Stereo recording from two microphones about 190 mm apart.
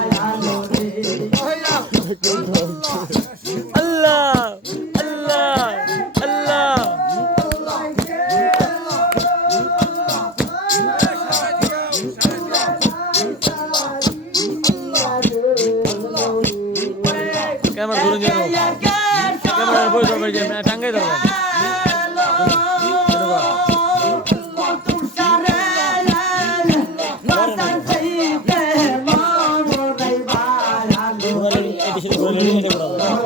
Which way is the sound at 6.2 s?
5° right (ahead or behind).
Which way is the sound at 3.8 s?
15° right (ahead or behind).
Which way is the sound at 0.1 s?
15° left (ahead or behind).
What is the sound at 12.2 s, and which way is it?
Music, 40° left (ahead or behind).